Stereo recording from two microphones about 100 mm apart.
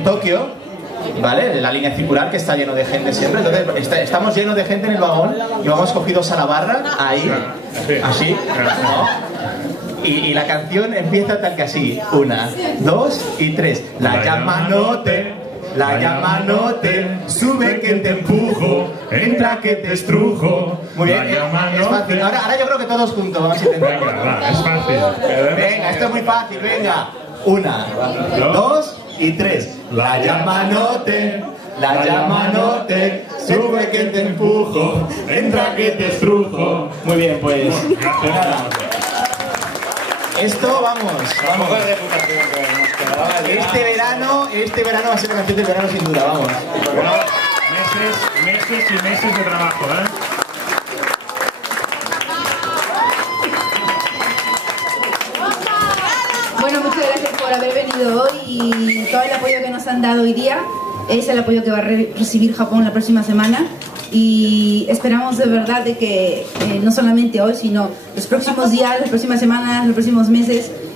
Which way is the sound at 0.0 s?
35° right (ahead or behind).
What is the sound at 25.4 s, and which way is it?
Speech, 40° right (ahead or behind).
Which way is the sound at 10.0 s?
35° right (ahead or behind).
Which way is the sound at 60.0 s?
30° right (ahead or behind).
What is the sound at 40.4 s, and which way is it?
Speech, 40° right (ahead or behind).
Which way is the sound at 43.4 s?
35° right (ahead or behind).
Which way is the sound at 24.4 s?
45° right (ahead or behind).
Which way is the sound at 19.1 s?
35° right (ahead or behind).